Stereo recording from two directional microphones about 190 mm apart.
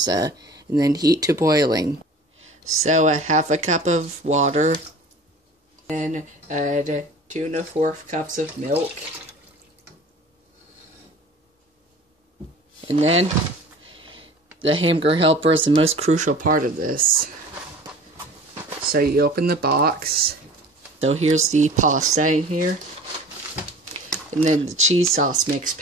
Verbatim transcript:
and then heat to boiling. So a half a cup of water, then add two and a fourth cups of milk, and then the hamburger helper is the most crucial part of this. So you open the box. So here's the pasta in here, and then the cheese sauce mix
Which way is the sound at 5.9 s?
40° right (ahead or behind).